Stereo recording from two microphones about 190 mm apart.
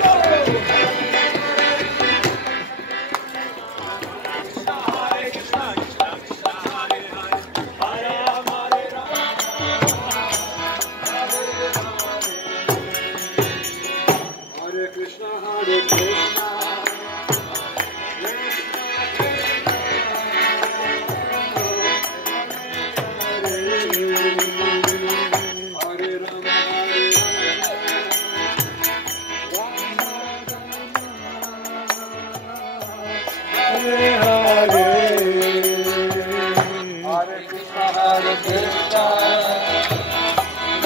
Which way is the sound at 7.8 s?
30° left (ahead or behind).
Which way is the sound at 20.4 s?
50° left (ahead or behind).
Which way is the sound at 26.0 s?
65° left (ahead or behind).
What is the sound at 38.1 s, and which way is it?
Music, 20° left (ahead or behind).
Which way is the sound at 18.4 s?
55° left (ahead or behind).